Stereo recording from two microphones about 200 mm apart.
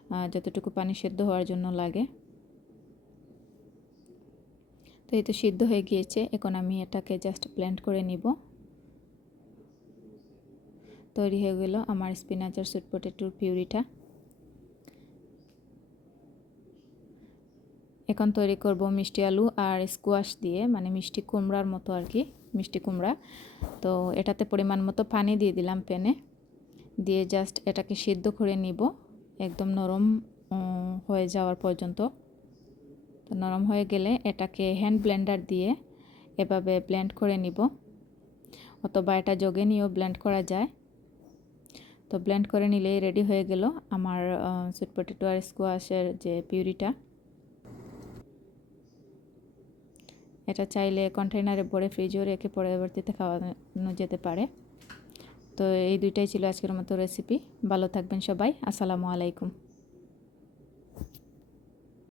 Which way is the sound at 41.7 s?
25° left (ahead or behind).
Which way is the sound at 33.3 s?
25° left (ahead or behind).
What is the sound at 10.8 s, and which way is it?
A woman's voice, 30° left (ahead or behind).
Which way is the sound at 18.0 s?
25° left (ahead or behind).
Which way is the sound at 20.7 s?
25° left (ahead or behind).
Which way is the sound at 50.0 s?
30° left (ahead or behind).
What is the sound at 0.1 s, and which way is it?
A woman's voice, 30° left (ahead or behind).